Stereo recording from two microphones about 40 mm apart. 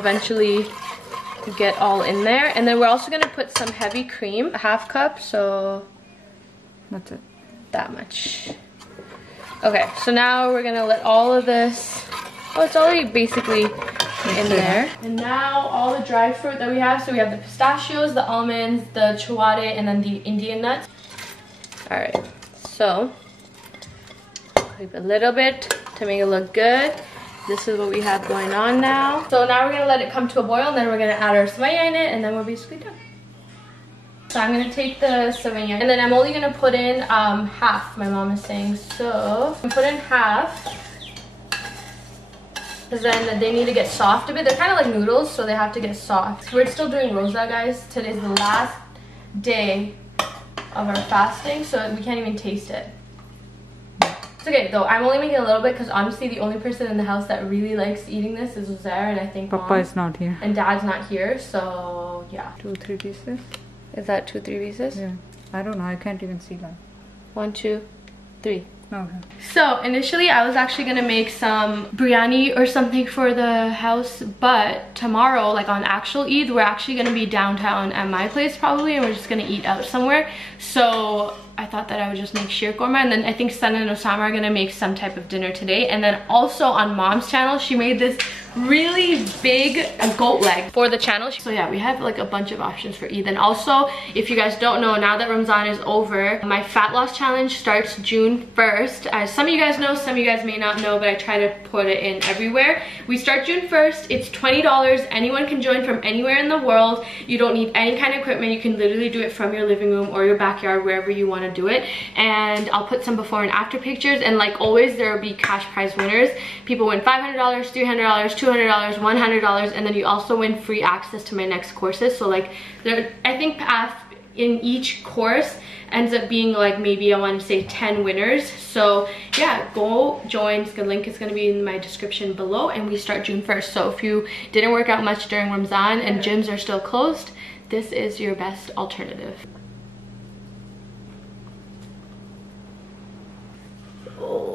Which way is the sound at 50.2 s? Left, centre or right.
Centre.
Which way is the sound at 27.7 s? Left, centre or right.
Centre.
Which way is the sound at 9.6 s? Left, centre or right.
Left.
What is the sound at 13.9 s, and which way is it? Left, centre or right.
Stir, centre.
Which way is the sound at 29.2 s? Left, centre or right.
Centre.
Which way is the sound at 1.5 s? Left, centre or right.
Centre.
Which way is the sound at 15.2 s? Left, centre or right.
Centre.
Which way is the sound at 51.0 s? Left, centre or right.
Centre.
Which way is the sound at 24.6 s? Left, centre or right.
Centre.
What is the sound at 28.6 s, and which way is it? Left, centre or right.
Speech, centre.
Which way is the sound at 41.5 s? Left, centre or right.
Centre.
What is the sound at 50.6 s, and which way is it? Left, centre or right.
Dishes, centre.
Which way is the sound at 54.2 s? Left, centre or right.
Centre.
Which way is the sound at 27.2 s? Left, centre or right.
Centre.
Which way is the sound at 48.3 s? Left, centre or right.
Centre.